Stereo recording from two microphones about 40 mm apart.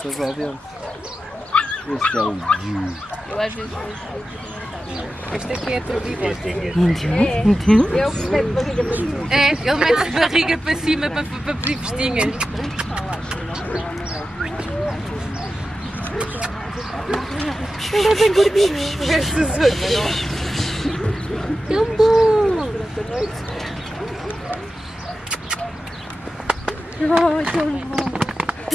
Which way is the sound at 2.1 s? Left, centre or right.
Left.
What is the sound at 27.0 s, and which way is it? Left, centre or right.
Speech, centre.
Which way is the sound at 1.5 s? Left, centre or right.
Left.